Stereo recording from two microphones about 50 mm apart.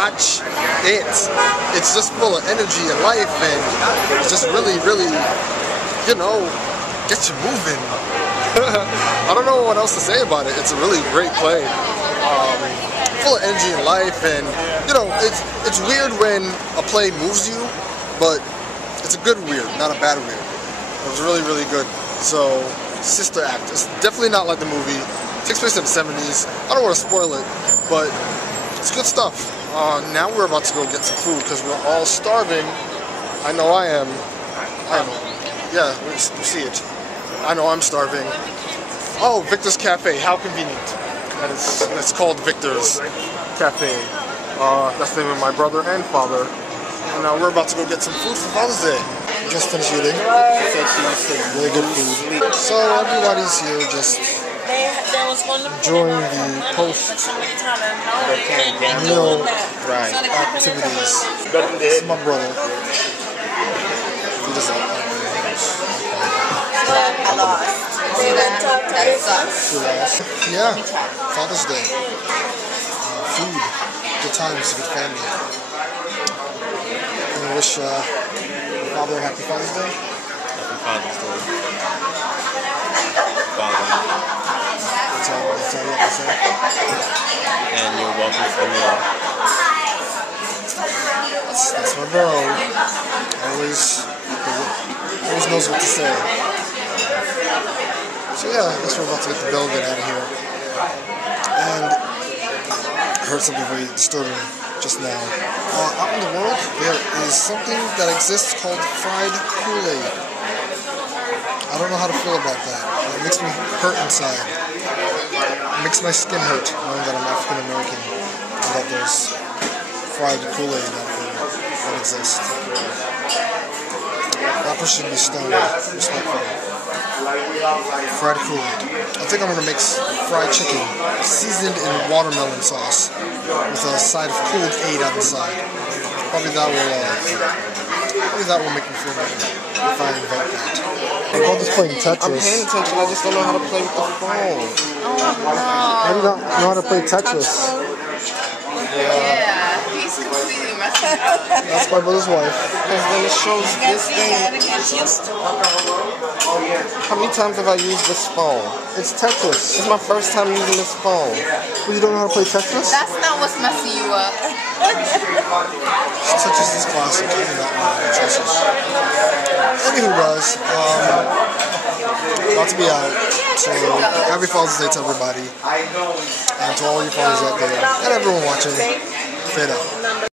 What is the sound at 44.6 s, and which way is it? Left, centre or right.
Speech, right.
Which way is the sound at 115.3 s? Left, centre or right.
Centre.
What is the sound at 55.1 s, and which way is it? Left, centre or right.
Speech, right.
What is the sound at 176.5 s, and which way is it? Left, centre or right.
Speech, centre.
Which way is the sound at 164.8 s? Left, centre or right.
Right.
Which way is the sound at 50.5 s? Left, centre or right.
Right.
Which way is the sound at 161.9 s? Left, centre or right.
Left.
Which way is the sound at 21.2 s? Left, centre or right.
Centre.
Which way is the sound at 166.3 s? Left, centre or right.
Centre.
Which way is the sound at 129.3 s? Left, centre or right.
Centre.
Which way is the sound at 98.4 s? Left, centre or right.
Centre.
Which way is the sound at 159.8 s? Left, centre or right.
Centre.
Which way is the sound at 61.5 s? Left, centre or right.
Centre.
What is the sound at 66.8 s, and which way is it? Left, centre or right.
Speech, right.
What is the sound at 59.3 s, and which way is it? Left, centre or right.
Speech, right.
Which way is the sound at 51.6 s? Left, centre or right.
Centre.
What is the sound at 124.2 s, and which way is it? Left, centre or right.
Chatter, centre.